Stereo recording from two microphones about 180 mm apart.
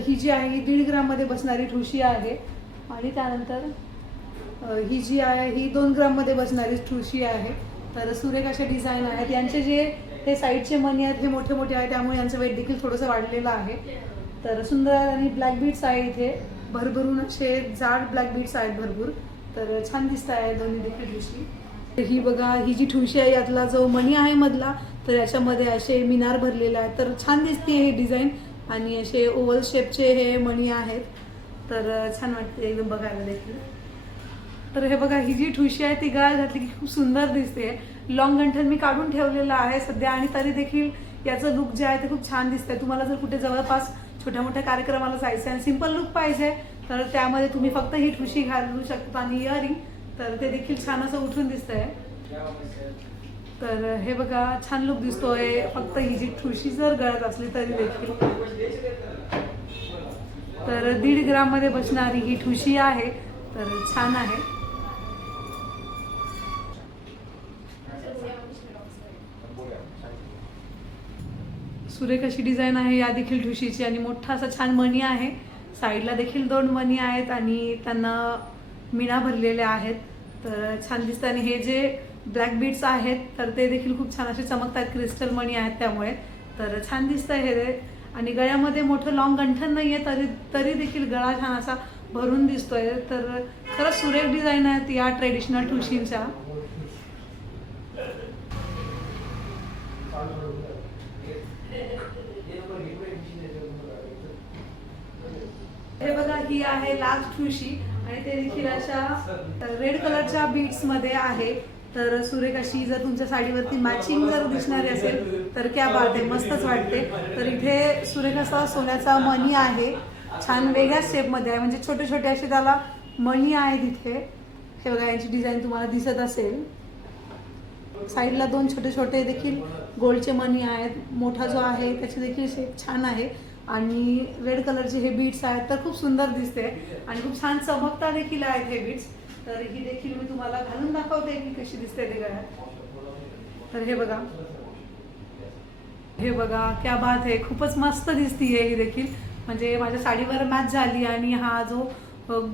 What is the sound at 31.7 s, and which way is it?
A woman's voice, 10° left (ahead or behind).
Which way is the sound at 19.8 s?
20° left (ahead or behind).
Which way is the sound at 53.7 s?
10° left (ahead or behind).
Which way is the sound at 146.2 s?
10° left (ahead or behind).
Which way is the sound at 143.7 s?
15° left (ahead or behind).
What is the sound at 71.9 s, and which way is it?
A woman's voice, centre (ahead or behind).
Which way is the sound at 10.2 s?
15° left (ahead or behind).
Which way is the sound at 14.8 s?
15° left (ahead or behind).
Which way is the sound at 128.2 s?
20° left (ahead or behind).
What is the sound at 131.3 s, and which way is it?
A woman's voice, 20° left (ahead or behind).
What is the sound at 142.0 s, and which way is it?
A woman's voice, 10° left (ahead or behind).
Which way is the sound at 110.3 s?
15° left (ahead or behind).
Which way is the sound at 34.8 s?
10° left (ahead or behind).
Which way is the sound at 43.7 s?
10° left (ahead or behind).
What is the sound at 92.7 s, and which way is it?
A woman's voice, 5° left (ahead or behind).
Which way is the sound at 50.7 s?
10° left (ahead or behind).